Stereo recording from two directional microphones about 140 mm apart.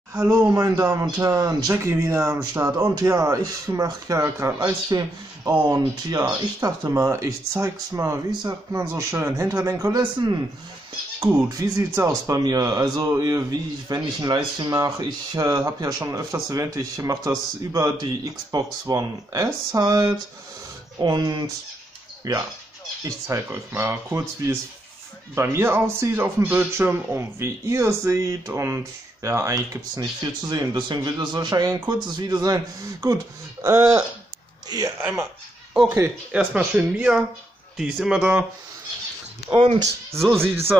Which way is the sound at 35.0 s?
15° right (ahead or behind).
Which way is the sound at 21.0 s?
30° right (ahead or behind).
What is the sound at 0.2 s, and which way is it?
A man's voice, 25° right (ahead or behind).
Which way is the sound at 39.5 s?
40° right (ahead or behind).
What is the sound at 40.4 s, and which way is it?
Speech, 15° right (ahead or behind).